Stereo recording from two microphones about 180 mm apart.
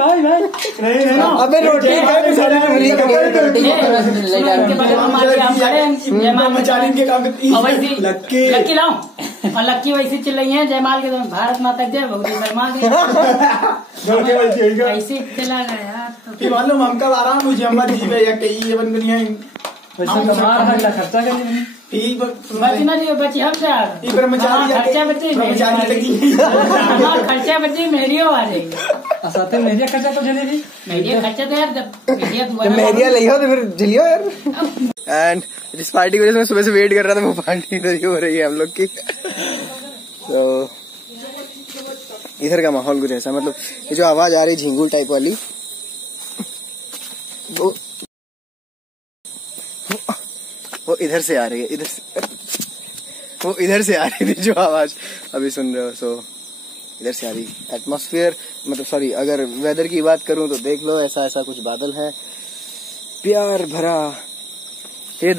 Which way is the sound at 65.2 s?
10° right (ahead or behind).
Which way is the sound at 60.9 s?
25° right (ahead or behind).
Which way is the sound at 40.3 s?
20° left (ahead or behind).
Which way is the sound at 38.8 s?
25° left (ahead or behind).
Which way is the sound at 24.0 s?
15° left (ahead or behind).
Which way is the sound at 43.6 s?
15° left (ahead or behind).